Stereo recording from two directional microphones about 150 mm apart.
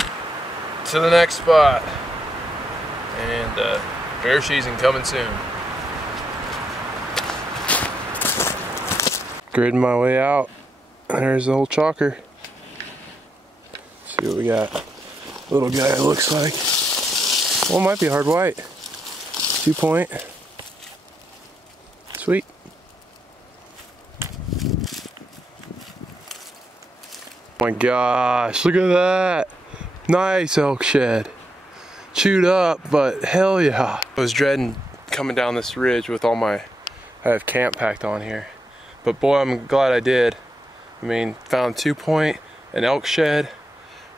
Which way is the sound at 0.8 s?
Centre (ahead or behind).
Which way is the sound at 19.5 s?
5° left (ahead or behind).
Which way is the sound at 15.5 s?
20° right (ahead or behind).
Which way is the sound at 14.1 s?
10° right (ahead or behind).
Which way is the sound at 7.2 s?
5° left (ahead or behind).